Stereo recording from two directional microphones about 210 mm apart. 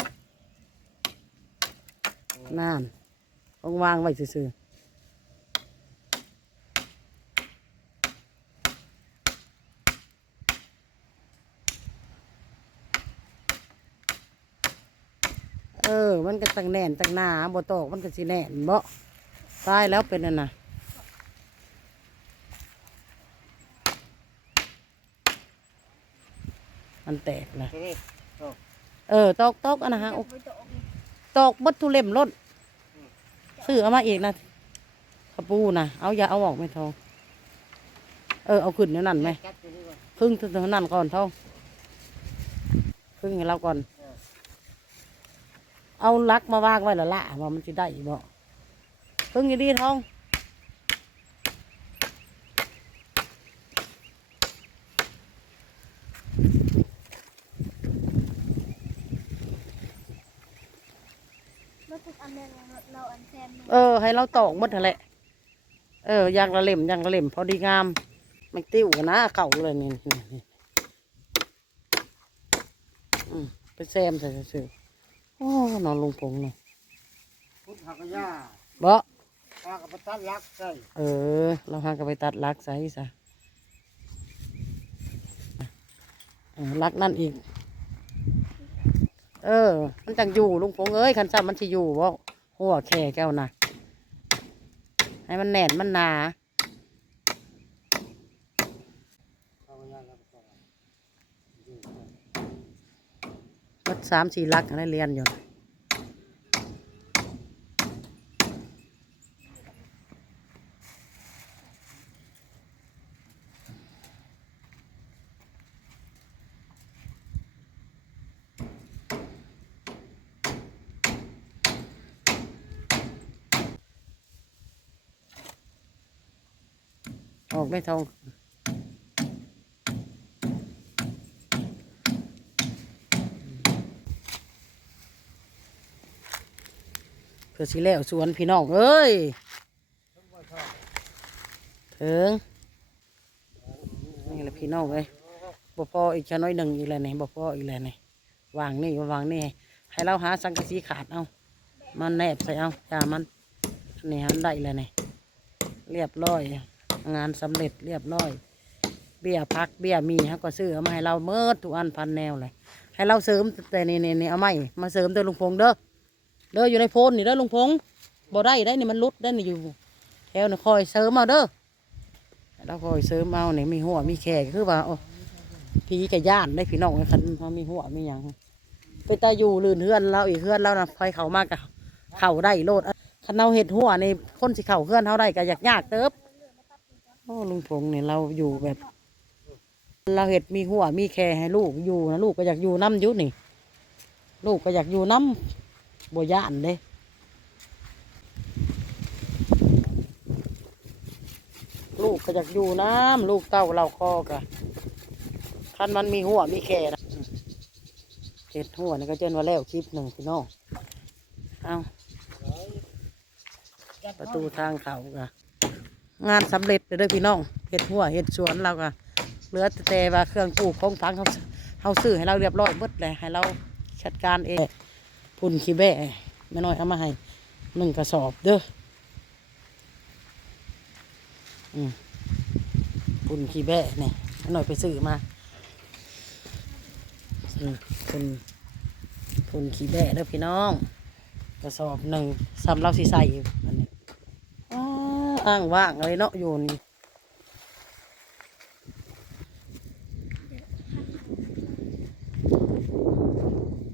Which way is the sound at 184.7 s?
15° left (ahead or behind).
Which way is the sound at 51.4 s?
10° left (ahead or behind).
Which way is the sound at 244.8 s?
30° left (ahead or behind).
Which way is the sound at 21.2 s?
Centre (ahead or behind).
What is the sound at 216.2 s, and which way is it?
Speech, 15° left (ahead or behind).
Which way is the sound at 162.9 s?
10° left (ahead or behind).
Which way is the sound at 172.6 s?
10° left (ahead or behind).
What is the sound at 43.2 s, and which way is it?
Speech, 5° right (ahead or behind).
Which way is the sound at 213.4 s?
10° left (ahead or behind).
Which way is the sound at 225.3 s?
20° left (ahead or behind).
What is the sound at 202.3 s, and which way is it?
Speech, 25° left (ahead or behind).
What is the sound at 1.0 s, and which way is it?
Tick-tock, 20° left (ahead or behind).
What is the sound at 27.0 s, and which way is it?
Speech, 5° right (ahead or behind).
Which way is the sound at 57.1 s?
45° right (ahead or behind).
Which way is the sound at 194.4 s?
30° left (ahead or behind).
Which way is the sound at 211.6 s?
5° left (ahead or behind).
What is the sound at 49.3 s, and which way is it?
Speech, 10° right (ahead or behind).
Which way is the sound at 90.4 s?
15° left (ahead or behind).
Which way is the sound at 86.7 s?
20° left (ahead or behind).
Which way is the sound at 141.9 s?
20° left (ahead or behind).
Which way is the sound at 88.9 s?
15° left (ahead or behind).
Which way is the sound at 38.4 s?
5° right (ahead or behind).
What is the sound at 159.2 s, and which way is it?
Speech, 5° left (ahead or behind).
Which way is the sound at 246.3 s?
Centre (ahead or behind).